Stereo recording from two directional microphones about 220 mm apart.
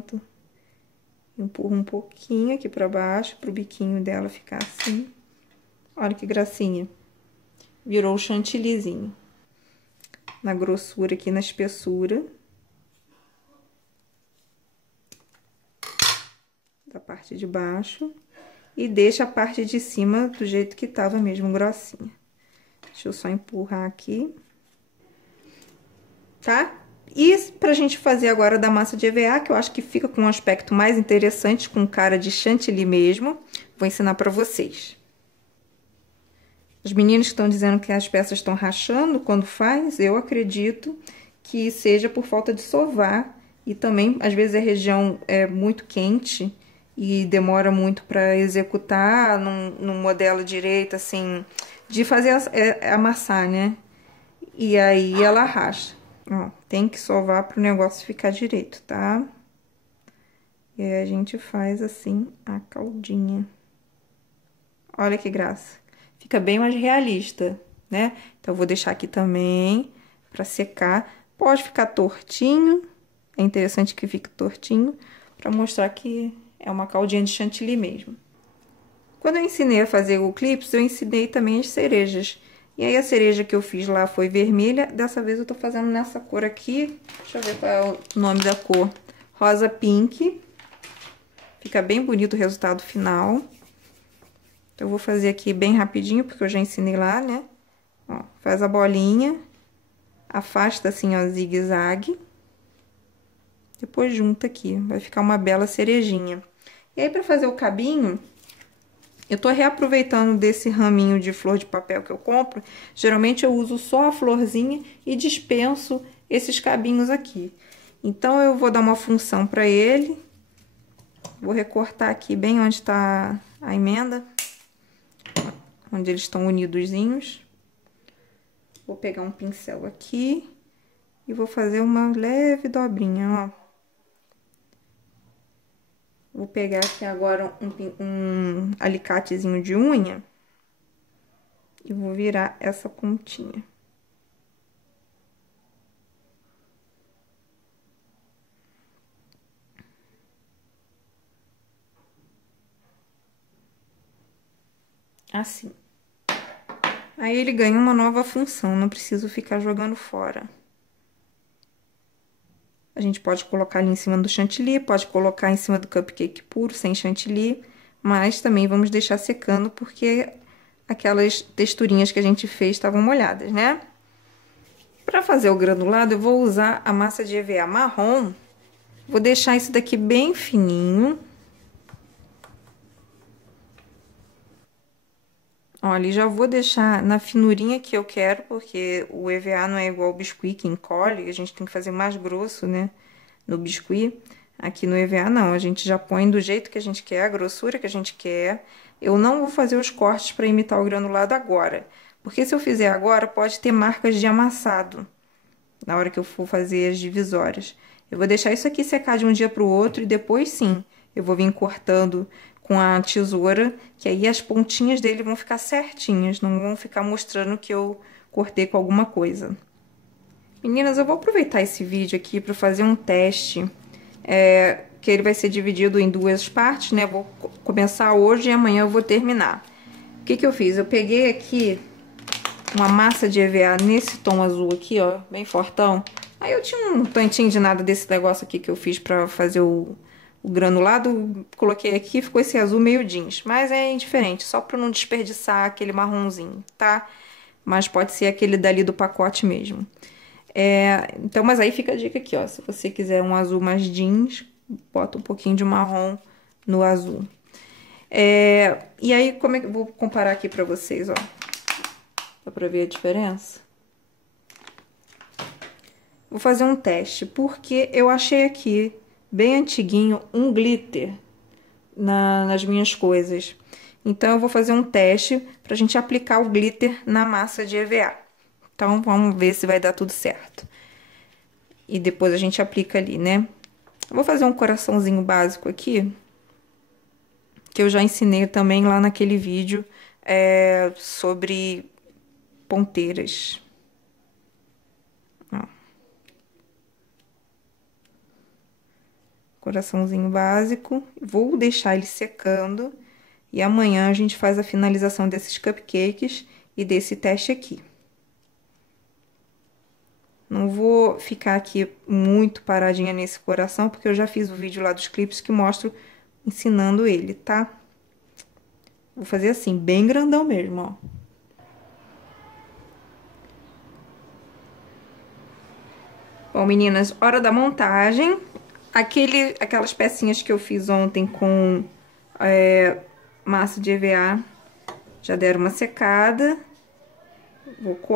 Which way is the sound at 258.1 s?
45° left (ahead or behind).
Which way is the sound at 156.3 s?
Centre (ahead or behind).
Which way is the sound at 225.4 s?
45° left (ahead or behind).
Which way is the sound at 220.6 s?
50° left (ahead or behind).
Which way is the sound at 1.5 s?
45° left (ahead or behind).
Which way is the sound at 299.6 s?
45° left (ahead or behind).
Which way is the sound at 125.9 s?
50° left (ahead or behind).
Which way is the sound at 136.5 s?
50° left (ahead or behind).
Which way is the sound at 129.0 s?
50° left (ahead or behind).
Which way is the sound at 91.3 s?
45° left (ahead or behind).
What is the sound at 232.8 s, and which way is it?
Speech, 45° left (ahead or behind).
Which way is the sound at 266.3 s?
45° left (ahead or behind).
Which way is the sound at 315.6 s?
45° left (ahead or behind).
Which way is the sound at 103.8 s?
50° left (ahead or behind).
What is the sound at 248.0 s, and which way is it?
Speech, 45° left (ahead or behind).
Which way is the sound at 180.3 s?
45° left (ahead or behind).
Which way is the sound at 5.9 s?
45° left (ahead or behind).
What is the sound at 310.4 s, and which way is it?
Speech, 45° left (ahead or behind).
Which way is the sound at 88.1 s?
50° left (ahead or behind).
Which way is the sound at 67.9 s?
40° left (ahead or behind).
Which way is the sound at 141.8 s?
45° left (ahead or behind).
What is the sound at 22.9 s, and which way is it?
Speech, 50° left (ahead or behind).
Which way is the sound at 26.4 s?
45° left (ahead or behind).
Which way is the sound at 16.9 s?
45° left (ahead or behind).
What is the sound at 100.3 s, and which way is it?
Speech, 50° left (ahead or behind).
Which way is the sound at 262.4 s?
25° left (ahead or behind).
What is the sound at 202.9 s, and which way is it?
Speech, 50° left (ahead or behind).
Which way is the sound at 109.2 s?
50° left (ahead or behind).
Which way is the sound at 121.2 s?
50° left (ahead or behind).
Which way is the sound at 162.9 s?
50° left (ahead or behind).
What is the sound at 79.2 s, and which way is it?
Speech, 50° left (ahead or behind).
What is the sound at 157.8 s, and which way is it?
Speech, 50° left (ahead or behind).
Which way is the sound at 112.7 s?
45° left (ahead or behind).